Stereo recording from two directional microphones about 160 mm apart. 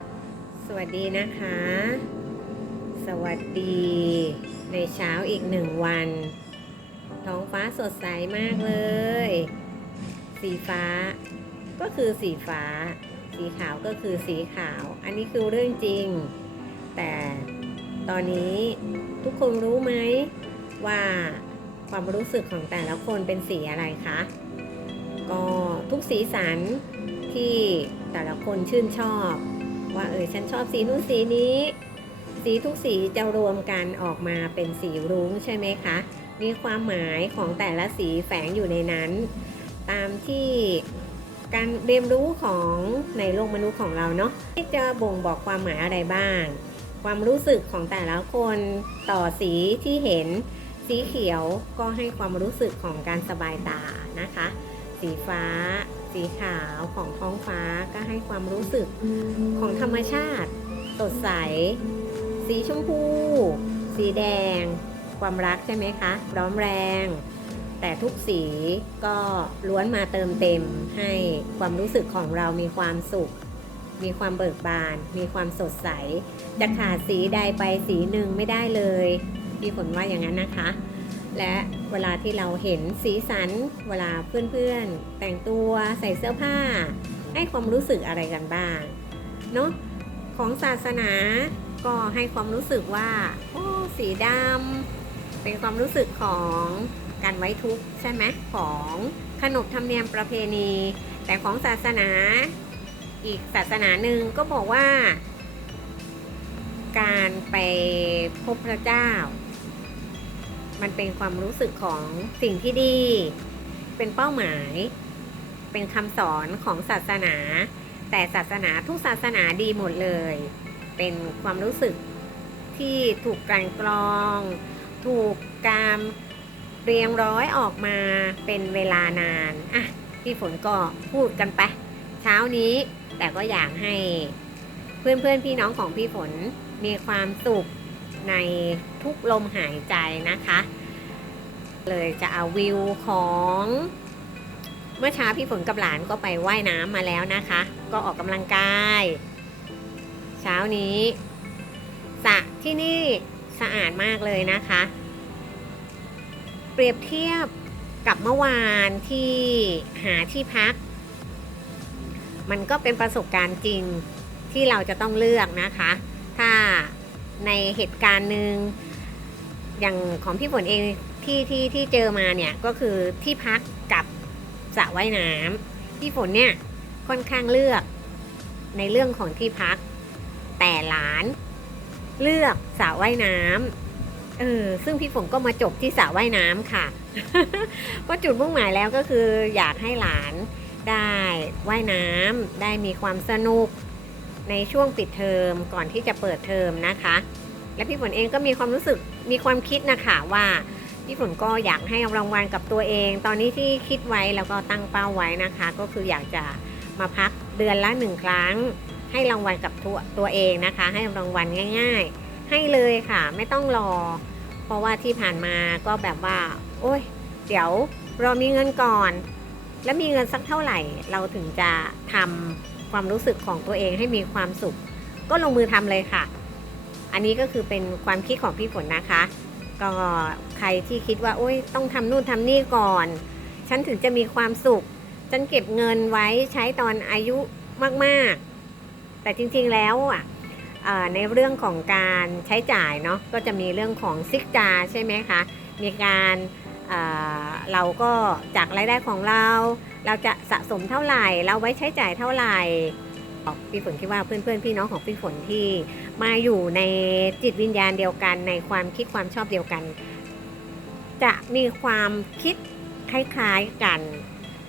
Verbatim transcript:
สวัสดีนะคะสวัสดีในเช้าอีกหนึ่งวันท้องฟ้าสดใสมากเลยสีฟ้าก็คือสีฟ้าสีขาวก็คือสีขาวอันนี้คือเรื่องจริงแต่ตอนนี้ทุกคนรู้ไหมว่าความรู้สึกของแต่ละคนเป็นสีอะไรคะก็ทุกสีสันที่แต่ละคนชื่นชอบว่าเออฉันชอบสีนู้นสีนี้สีทุกสีจะรวมกันออกมาเป็นสีรุ้งใช่ไหมคะมีความหมายของแต่ละสีแฝงอยู่ในนั้นตามที่การเรียนรู้ของในโลกมนุษย์ของเราเนาะที่จะบ่งบอกความหมายอะไรบ้างความรู้สึกของแต่ละคนต่อสีที่เห็นสีเขียวก็ให้ความรู้สึกของการสบายตานะคะสีฟ้าสีขาวของท้องฟ้าก็ให้ความรู้สึกของธรรมชาติสดใสสีชมพูสีแดงความรักใช่ไหมคะร้อนแรงแต่ทุกสีก็ล้วนมาเติมเต็มให้ความรู้สึกของเรามีความสุขมีความเบิกบานมีความสดใสจะขาดสีใดไปสีหนึ่งไม่ได้เลยพี่ฝนว่าอย่างนั้นนะคะและเวลาที่เราเห็นสีสันเวลาเพื่อนๆแต่งตัวใส่เสื้อผ้าให้ความรู้สึกอะไรกันบ้างเนาะของศาสนาก็ให้ความรู้สึกว่าโอ้สีดำเป็นความรู้สึกของการไว้ทุกข์ใช่ไหมของขนบธรรมเนียมประเพณีแต่ของศาสนาอีกศาสนาหนึ่งก็บอกว่าการไปพบพระเจ้ามันเป็นความรู้สึกของสิ่งที่ดีเป็นเป้าหมายเป็นคำสอนของศาสนาแต่ศาสนาทุกศาสนาดีหมดเลยเป็นความรู้สึกที่ถูกกลั่นกรองถูกการเรียงร้อยออกมาเป็นเวลานานอ่ะพี่ฝนก็พูดกันไปเช้านี้แต่ก็อยากให้เพื่อนเพื่อนพี่น้องของพี่ฝนมีความสุขในทุกลมหายใจนะคะเลยจะเอาวิวของเมื่อเช้าพี่ฝนกับหลานก็ไปว่ายน้ำมาแล้วนะคะก็ออกกำลังกายเช้านี้สระที่นี่สะอาดมากเลยนะคะเปรียบเทียบกับเมื่อวานที่หาที่พักมันก็เป็นประสบการณ์จริงที่เราจะต้องเลือกนะคะถ้าในเหตุการณ์หนึ่งอย่างของพี่ฝนเองที่ที่ที่เจอมาเนี่ยก็คือที่พักกับสระว่ายน้ำพี่ฝนเนี่ยค่อนข้างเลือกในเรื่องของที่พักแต่หลานเลือกสระว่ายน้ำเออซึ่งพี่ฝนก็มาจบที่สระว่ายน้ำค่ะ เพราะจุดมุ่งหมายแล้วก็คืออยากให้หลานได้ว่ายน้ำได้มีความสนุกในช่วงปิดเทอมก่อนที่จะเปิดเทอมนะคะและพี่ฝนเองก็มีความรู้สึกมีความคิดนะคะว่าพี่ฝนก็อยากให้รางวัลกับตัวเองตอนนี้ที่คิดไว้แล้วก็ตั้งเป้าไว้นะคะก็คืออยากจะมาพักเดือนละหนึ่งครั้งให้รางวัลกับตัวตัวเองนะคะให้รางวัลง่ายๆให้เลยค่ะไม่ต้องรอเพราะว่าที่ผ่านมาก็แบบว่าโอ๊ยเดี๋ยวเรามีเงินก่อนแล้วมีเงินสักเท่าไหร่เราถึงจะทำความรู้สึกของตัวเองให้มีความสุขก็ลงมือทำเลยค่ะอันนี้ก็คือเป็นความคิดของพี่ฝนนะคะก็ใครที่คิดว่าโอ๊ยต้องทำนู่นทำนี่ก่อนฉันถึงจะมีความสุขฉันเก็บเงินไว้ใช้ตอนอายุมากๆแต่จริงๆแล้วอ่ะในเรื่องของการใช้จ่ายเนาะก็จะมีเรื่องของซิกจาใช่ไหมคะมีการเราก็จากรายได้ของเราเราจะสะสมเท่าไหร่เราไว้ใช้จ่ายเท่าไหร่พี่ฝนคิดว่าเพื่อนๆพี่น้องของพี่ฝนที่มาอยู่ในจิตวิญญาณเดียวกันในความคิดความชอบเดียวกันจะมีความคิดคล้ายๆกัน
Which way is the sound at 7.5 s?
10° right (ahead or behind).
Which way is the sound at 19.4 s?
10° right (ahead or behind).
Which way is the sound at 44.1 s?
10° right (ahead or behind).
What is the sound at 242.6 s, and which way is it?
Speech, 10° left (ahead or behind).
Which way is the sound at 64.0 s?
10° right (ahead or behind).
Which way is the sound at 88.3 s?
15° right (ahead or behind).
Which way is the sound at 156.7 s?
5° left (ahead or behind).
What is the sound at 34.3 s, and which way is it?
Speech, 10° right (ahead or behind).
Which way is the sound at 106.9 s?
15° right (ahead or behind).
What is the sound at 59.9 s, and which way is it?
A woman's voice, 10° right (ahead or behind).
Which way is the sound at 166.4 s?
5° left (ahead or behind).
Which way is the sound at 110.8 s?
15° right (ahead or behind).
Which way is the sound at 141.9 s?
5° right (ahead or behind).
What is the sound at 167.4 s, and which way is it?
A woman's voice, 10° left (ahead or behind).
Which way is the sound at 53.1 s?
15° right (ahead or behind).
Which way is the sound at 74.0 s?
15° right (ahead or behind).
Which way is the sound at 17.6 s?
10° right (ahead or behind).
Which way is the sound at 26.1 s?
10° right (ahead or behind).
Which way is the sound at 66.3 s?
15° right (ahead or behind).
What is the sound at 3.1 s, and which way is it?
Speech, 10° right (ahead or behind).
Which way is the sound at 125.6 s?
10° right (ahead or behind).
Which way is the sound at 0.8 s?
10° right (ahead or behind).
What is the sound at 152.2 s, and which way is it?
A woman's voice, 5° left (ahead or behind).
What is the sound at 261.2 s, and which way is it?
Speech, 10° left (ahead or behind).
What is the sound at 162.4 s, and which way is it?
A woman's voice, 5° left (ahead or behind).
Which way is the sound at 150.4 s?
Centre (ahead or behind).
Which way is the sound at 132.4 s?
5° right (ahead or behind).